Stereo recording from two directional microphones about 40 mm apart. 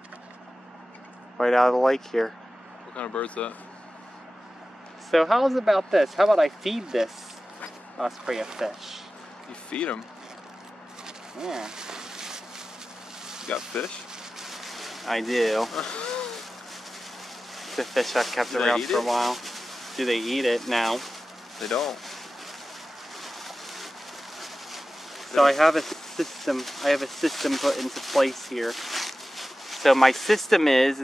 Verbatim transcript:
Right out of the lake here. What kind of bird's that? So how's about this? How about I feed this osprey a fish? You feed him? Yeah. You got fish? I do. The fish I've kept do around for a while. Do they eat it? No. They don't. So I have a system. I have a system put into place here. So my system is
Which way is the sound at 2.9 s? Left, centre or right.
Left.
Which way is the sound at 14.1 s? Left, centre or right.
Centre.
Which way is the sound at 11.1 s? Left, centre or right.
Centre.